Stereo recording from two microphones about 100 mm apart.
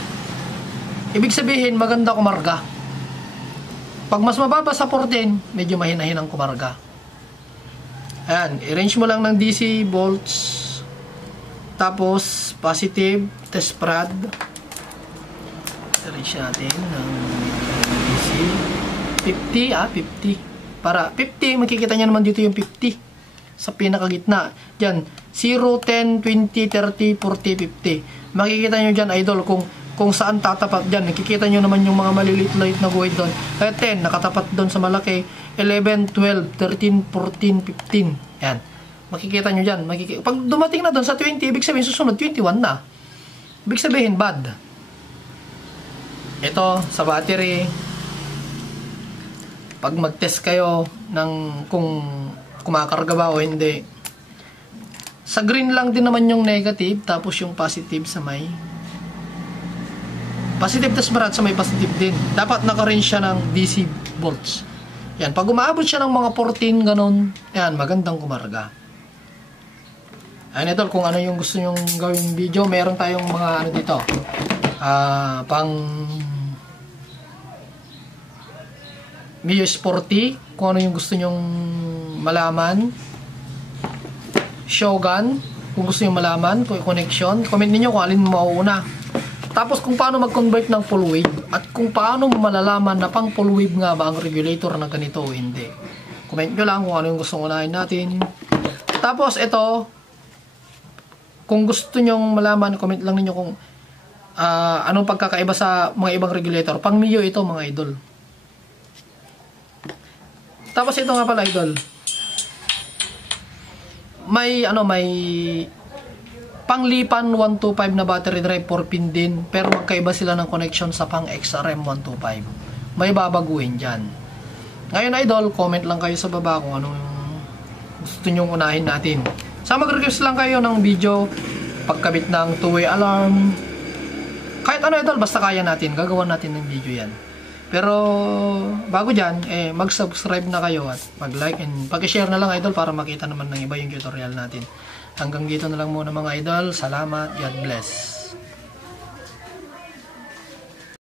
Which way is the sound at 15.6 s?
15° right (ahead or behind).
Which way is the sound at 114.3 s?
10° right (ahead or behind).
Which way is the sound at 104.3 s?
10° right (ahead or behind).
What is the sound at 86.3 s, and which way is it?
Speech, 10° right (ahead or behind).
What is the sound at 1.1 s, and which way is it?
Speech, 5° right (ahead or behind).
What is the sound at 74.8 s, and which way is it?
Speech, 10° right (ahead or behind).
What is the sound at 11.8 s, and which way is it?
Speech, 5° right (ahead or behind).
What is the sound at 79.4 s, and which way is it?
Speech, 10° right (ahead or behind).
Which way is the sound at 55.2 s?
5° right (ahead or behind).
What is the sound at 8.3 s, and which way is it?
Speech, 5° right (ahead or behind).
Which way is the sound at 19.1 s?
10° right (ahead or behind).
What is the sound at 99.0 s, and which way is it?
Speech, 10° right (ahead or behind).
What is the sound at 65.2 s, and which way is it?
Speech, 5° right (ahead or behind).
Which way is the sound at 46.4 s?
10° right (ahead or behind).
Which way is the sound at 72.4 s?
5° right (ahead or behind).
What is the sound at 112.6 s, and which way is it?
Tick-tock, 15° left (ahead or behind).